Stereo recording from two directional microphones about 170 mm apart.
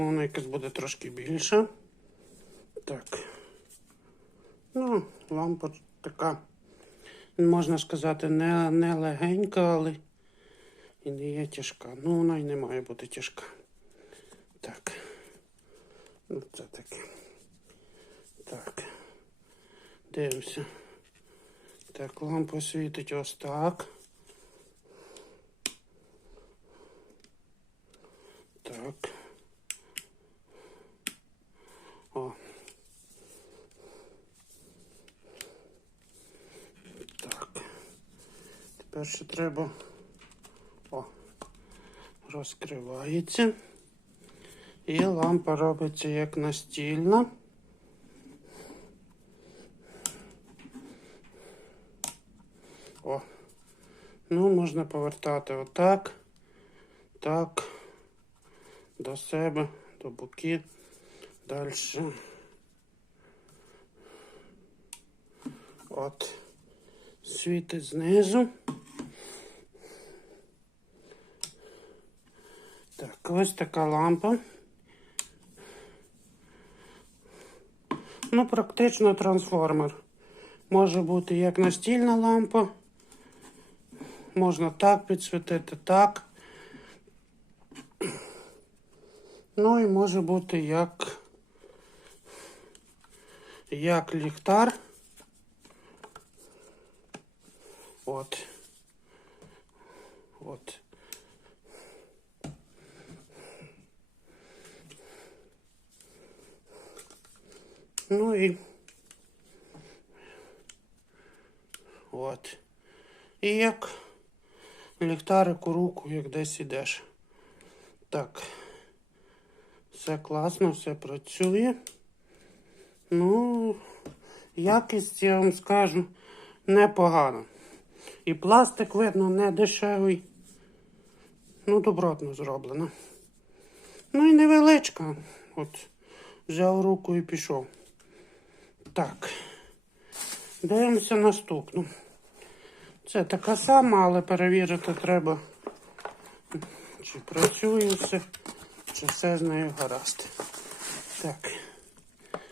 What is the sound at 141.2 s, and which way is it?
Speech, 5° right (ahead or behind).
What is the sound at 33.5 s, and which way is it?
Rub, 20° right (ahead or behind).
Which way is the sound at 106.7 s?
20° right (ahead or behind).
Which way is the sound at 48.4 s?
30° left (ahead or behind).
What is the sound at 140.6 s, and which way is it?
Speech, 15° left (ahead or behind).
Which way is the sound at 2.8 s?
10° right (ahead or behind).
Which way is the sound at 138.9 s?
Centre (ahead or behind).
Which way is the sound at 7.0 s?
Centre (ahead or behind).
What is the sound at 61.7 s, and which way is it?
Speech, 25° left (ahead or behind).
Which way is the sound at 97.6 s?
10° right (ahead or behind).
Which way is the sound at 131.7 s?
Centre (ahead or behind).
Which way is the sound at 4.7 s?
15° right (ahead or behind).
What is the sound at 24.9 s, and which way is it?
Snort, 25° right (ahead or behind).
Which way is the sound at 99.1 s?
5° right (ahead or behind).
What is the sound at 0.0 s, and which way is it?
Speech, centre (ahead or behind).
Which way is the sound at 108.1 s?
15° right (ahead or behind).